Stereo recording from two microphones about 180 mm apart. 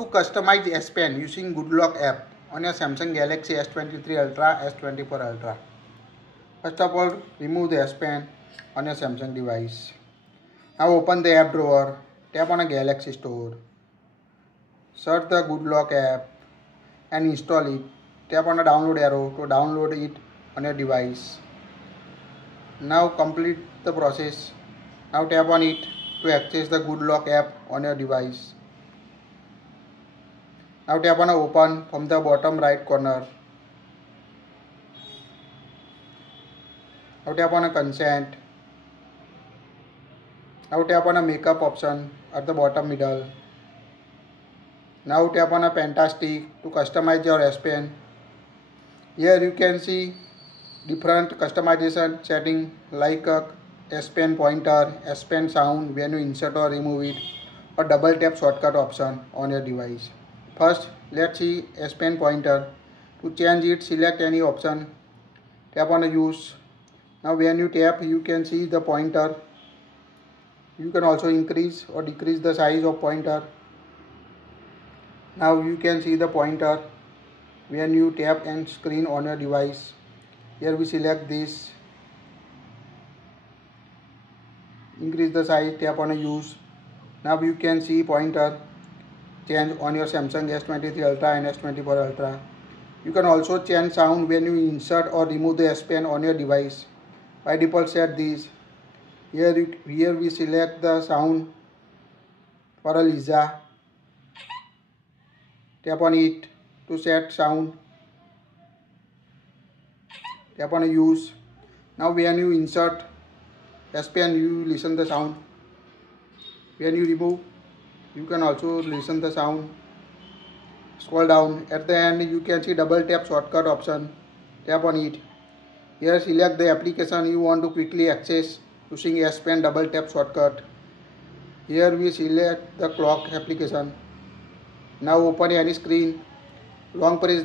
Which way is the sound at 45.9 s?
20° left (ahead or behind).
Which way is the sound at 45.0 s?
20° left (ahead or behind).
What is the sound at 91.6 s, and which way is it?
Speech, 15° left (ahead or behind).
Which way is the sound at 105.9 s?
15° left (ahead or behind).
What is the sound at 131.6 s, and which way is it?
Speech, 20° left (ahead or behind).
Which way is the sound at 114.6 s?
15° left (ahead or behind).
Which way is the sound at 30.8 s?
20° left (ahead or behind).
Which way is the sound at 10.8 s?
20° left (ahead or behind).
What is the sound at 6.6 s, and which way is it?
A man's voice, 15° left (ahead or behind).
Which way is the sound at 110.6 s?
15° left (ahead or behind).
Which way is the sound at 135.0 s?
20° left (ahead or behind).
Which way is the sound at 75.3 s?
15° left (ahead or behind).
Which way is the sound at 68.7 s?
20° left (ahead or behind).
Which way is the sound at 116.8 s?
15° left (ahead or behind).